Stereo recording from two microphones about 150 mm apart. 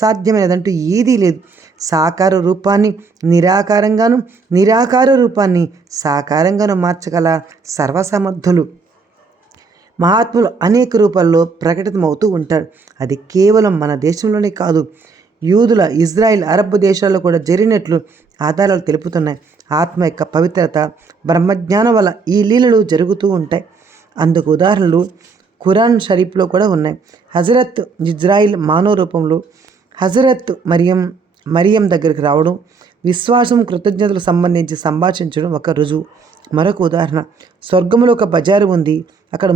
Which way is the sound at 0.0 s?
25° right (ahead or behind).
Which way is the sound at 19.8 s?
25° right (ahead or behind).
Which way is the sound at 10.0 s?
25° right (ahead or behind).